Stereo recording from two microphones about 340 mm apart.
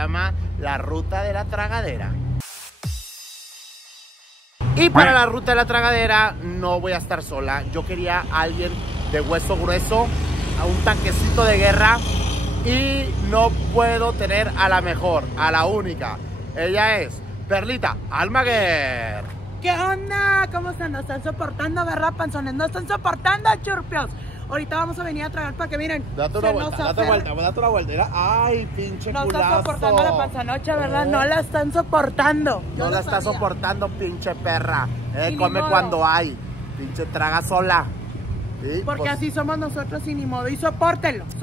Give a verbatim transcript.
llama la ruta de la tragadera. Y para la ruta de la tragadera no voy a estar sola. Yo quería a alguien de hueso grueso, a un tanquecito de guerra. Y no puedo tener a la mejor, a la única. Ella es Perlita Almaguer. ¿Qué onda? ¿Cómo se nos están soportando, verdad, panzones? No están soportando, churpios. Ahorita vamos a venir a tragar para que miren. Date una vuelta, date una vuelta, date una vuelta. Ay, pinche culazo. No está soportando la panzanocha, ¿verdad? No, no la están soportando. Yo no la está sabía. soportando, pinche perra. Eh, come cuando hay. Pinche traga sola. ¿Sí? Porque pues así somos nosotros y ni modo. Y sopórtenlo.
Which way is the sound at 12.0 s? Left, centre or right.
Centre.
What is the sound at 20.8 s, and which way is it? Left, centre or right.
Speech, centre.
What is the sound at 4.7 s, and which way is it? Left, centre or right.
Speech, centre.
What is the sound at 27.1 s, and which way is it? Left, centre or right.
Speech, centre.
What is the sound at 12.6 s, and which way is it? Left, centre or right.
Speech, centre.